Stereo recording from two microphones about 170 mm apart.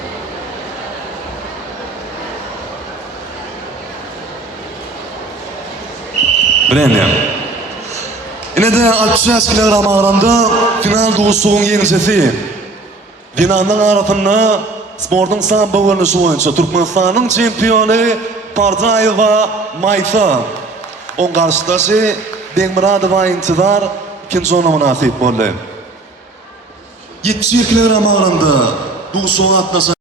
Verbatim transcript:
Bilenim. Yine de altmış beş kilogram ağırlığında final doğusuğun yenicisi. Dinanın arasında sportun samba görünüşü boyunca Türkmenistan'ın çempiyonu Pardayeva Maysa. On karşıdaşı Dengmuradova İntizar ikinci ona münasip oldu. yetmiş kilogram ağırlığında doğusuğun atması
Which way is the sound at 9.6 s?
20° right (ahead or behind).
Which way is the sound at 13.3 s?
45° right (ahead or behind).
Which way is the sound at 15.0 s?
45° right (ahead or behind).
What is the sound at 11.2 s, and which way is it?
A man's voice, 40° right (ahead or behind).